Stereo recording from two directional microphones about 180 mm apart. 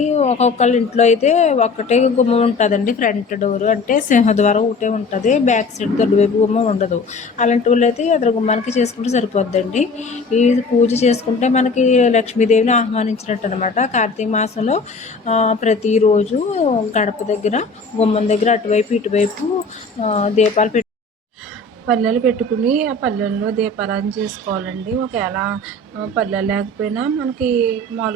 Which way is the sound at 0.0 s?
40° left (ahead or behind).